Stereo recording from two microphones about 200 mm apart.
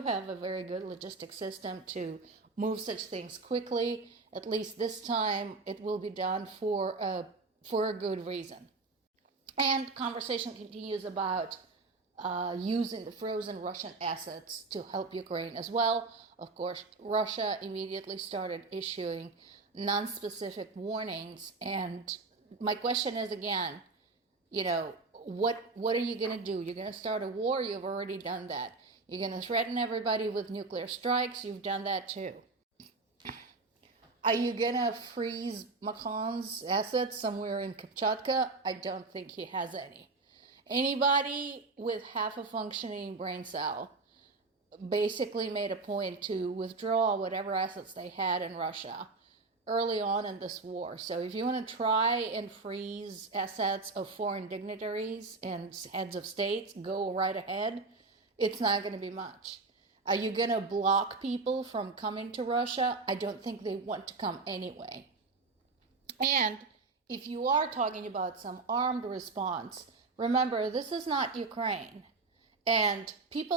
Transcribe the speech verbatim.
have a very good logistic system to move such things quickly. At least this time it will be done for a, for a good reason. And conversation continues about uh, using the frozen Russian assets to help Ukraine as well. Of course, Russia immediately started issuing non-specific warnings. And my question is again, you know, what what are you going to do? You're going to start a war? You've already done that. You're going to threaten everybody with nuclear strikes? You've done that too. Are you going to freeze Macron's assets somewhere in Kamchatka? I don't think he has any. Anybody with half a functioning brain cell basically made a point to withdraw whatever assets they had in Russia early on in this war. So if you want to try and freeze assets of foreign dignitaries and heads of states, go right ahead. It's not going to be much. Are you going to block people from coming to Russia? I don't think they want to come anyway. And if you are talking about some armed response, remember, this is not Ukraine. And people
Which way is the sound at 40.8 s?
40° right (ahead or behind).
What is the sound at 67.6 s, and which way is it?
A woman's voice, 40° right (ahead or behind).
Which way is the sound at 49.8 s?
35° right (ahead or behind).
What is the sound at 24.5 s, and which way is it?
A woman's voice, 30° right (ahead or behind).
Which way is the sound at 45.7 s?
40° right (ahead or behind).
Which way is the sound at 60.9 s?
30° right (ahead or behind).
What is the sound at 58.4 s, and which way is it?
Speech, 20° right (ahead or behind).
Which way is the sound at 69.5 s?
20° right (ahead or behind).